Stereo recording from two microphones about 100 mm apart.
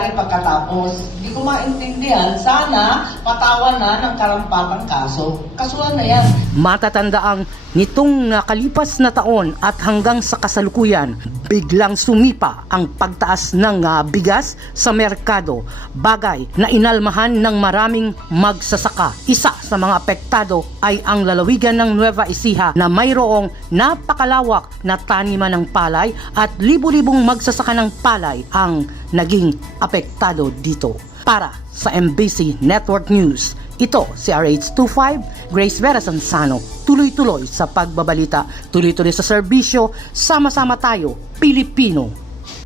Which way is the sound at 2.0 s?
45° left (ahead or behind).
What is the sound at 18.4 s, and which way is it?
Speech, 50° right (ahead or behind).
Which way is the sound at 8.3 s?
45° right (ahead or behind).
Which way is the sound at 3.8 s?
50° left (ahead or behind).